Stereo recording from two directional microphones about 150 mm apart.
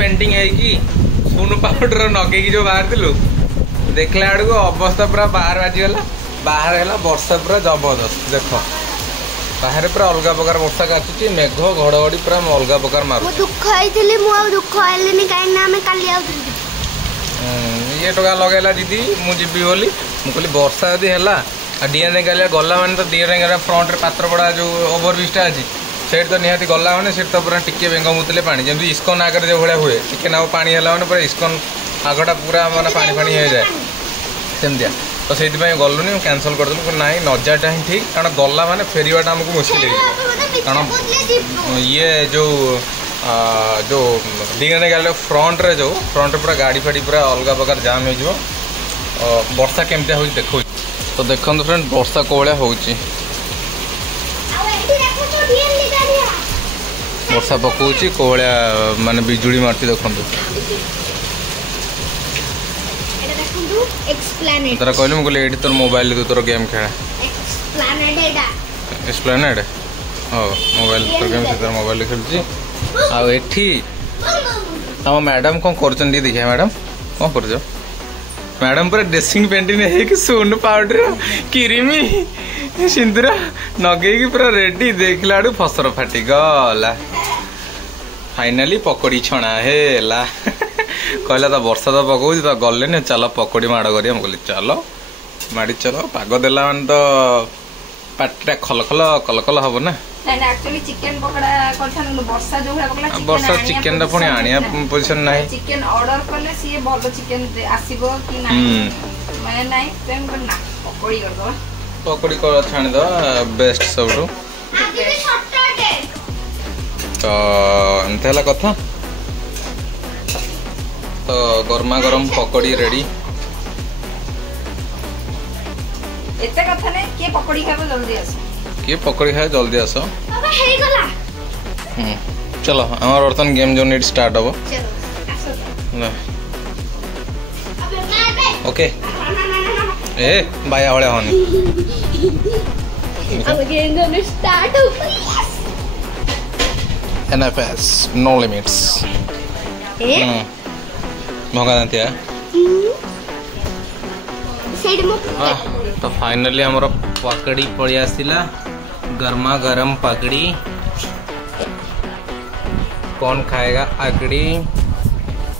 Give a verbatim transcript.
painting है कि सुन powder नगे जो बाहर थिलु देखला आड़ को अवस्था पूरा बाहर बाजीगला बाहर है वर्षा पूरा जबरदस्त देख बाहर पूरा अलग प्रकार वर्षा काचुची मेघ घड़घड़ी पूरा अलग प्रकार मारू दुख दुख ये टका लगेला दीदी मुझे बोली मुझे वर्षा यदि है डीएनए गालिया गला मैंने तो डीएनए गालिया फ्रंट पात्रपड़ा जो ओवर ब्रिजटा अच्छी से तो निहाती गला मैंने से तो पूरा टिके बेंग मुतले पानी जमी इस्कन आगे जो भाया हुए टिके ना पानी है मैंने पूरा इस्कन आगटा पूरा माने पानी पानी हो जाए सेमतिया तो से गलुनी कैंसल करदेलु ना नजाटा ही ठीक कारण गला मैंने फेरवाटा आमको मुश्किल है कारण ये जो जो डीएनए गाड़ी फ्रंट रे जो फ्रंट पूरा गाड़ी फाड़ी पूरा अलग प्रकार जाम हो वर्षा केमती हो देखो तो देखो फ्रेंड वर्षा कौलिया हो वर्षा पकाउची कौलिया माने बिजुली मारती देखो तोरा कहली मुझे ये तोर मोबाइल तू तोर गेम खेला एक्सप्लेनेड हाँ मोबाइल तोर गेम से तोर मोबाइल खेलुची आ एठी हम मैडम कौन कर देखिए मैडम कौन कर मैडम पूरा ड्रेसिंग पेंटिंग है सुन पाउडर क्रीमी सिंदूर नगे पूरा रेडी देखला आड़ फसर फाटी गला फाइनाली पकड़ी छणा है कहला तो वर्षा तो पकाऊ तो गले चलो पकड़ी माड़ कर चलो माड़ी चलो पाग देला मान तो पाटिटा खल खल कल कल हम ना वर्षा चिकेन पुणी आनिया पोजिशन नाही चिकेन ऑर्डर करले सी भलो चिकेन आसीबो कि नाही माने नाही तेम कर ना पकोड़ी कर दो पकोड़ी कर छाणी दो बेस्ट सबटू तो एंतला कथा तो गरमा गरम पकोड़ी रेडी एते कथा नै के पकोड़ी खाबो जल्दी आस के पकोड़ी खाए जल्दी आस चलो हमार बर्तन गेम जो नीट स्टार्ट हम ओके ए बाया वाले होनी गेम जो NEET start NFS no limits ए मौका देते हैं तो फाइनली हमरो पकड़ी पड़ी आसिला गर्मा गरम पकड़ी कौन खाएगा अकड़ी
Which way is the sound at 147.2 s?
5° left (ahead or behind).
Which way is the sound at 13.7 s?
15° left (ahead or behind).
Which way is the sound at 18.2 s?
5° right (ahead or behind).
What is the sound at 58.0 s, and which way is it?
Speech, 5° left (ahead or behind).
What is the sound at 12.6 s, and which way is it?
Speech, 15° right (ahead or behind).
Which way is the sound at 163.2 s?
10° left (ahead or behind).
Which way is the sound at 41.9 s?
5° right (ahead or behind).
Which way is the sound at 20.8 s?
10° right (ahead or behind).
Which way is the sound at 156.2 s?
Centre (ahead or behind).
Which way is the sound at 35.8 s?
5° left (ahead or behind).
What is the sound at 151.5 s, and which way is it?
Speech, 5° left (ahead or behind).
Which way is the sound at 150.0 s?
10° left (ahead or behind).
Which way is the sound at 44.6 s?
5° right (ahead or behind).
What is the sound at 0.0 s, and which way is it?
Speech, 10° left (ahead or behind).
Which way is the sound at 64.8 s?
5° left (ahead or behind).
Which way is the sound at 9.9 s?
20° right (ahead or behind).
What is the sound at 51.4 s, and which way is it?
Speech, centre (ahead or behind).